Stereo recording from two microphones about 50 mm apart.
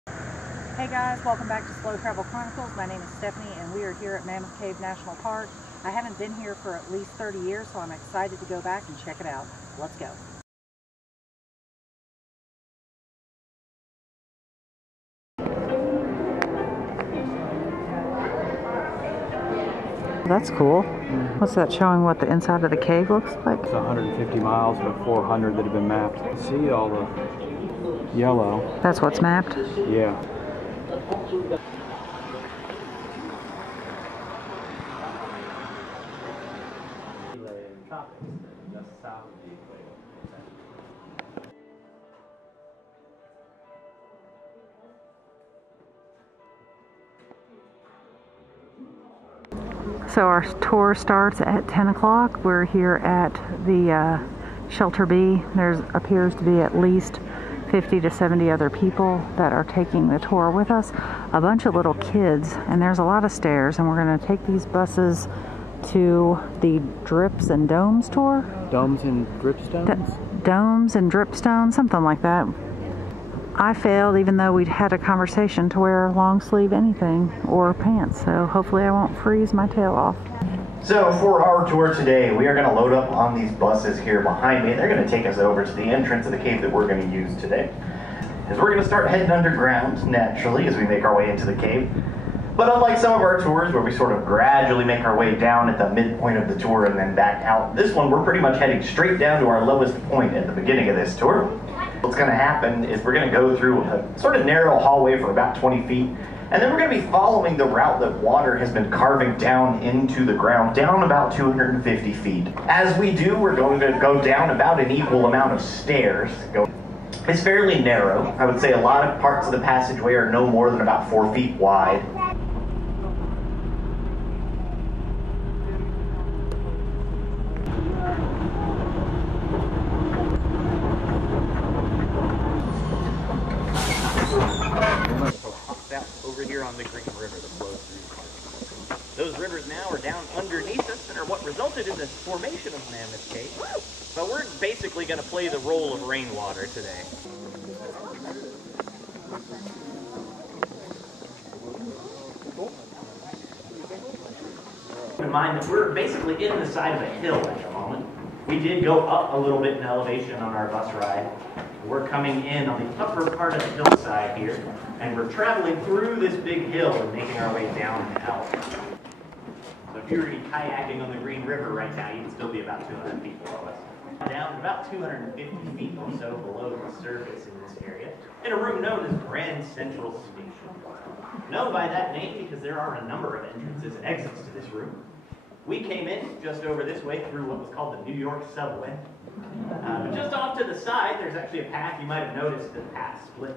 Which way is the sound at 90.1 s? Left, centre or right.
Centre.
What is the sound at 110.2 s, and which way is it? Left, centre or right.
Speech, centre.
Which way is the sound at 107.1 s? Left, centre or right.
Centre.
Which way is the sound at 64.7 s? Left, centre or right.
Left.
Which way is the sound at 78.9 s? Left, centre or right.
Right.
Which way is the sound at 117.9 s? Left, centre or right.
Centre.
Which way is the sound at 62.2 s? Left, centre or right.
Centre.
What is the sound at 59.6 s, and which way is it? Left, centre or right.
Speech, left.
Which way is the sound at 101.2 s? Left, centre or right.
Centre.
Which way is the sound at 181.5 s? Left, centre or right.
Centre.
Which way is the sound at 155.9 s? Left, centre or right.
Centre.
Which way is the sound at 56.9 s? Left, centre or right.
Centre.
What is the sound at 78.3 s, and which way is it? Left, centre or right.
Speech, right.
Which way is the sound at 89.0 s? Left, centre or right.
Centre.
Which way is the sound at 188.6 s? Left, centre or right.
Centre.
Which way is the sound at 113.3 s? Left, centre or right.
Centre.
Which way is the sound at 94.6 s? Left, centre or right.
Centre.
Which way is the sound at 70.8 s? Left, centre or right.
Centre.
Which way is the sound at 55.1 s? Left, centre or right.
Centre.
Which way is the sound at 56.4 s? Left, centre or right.
Centre.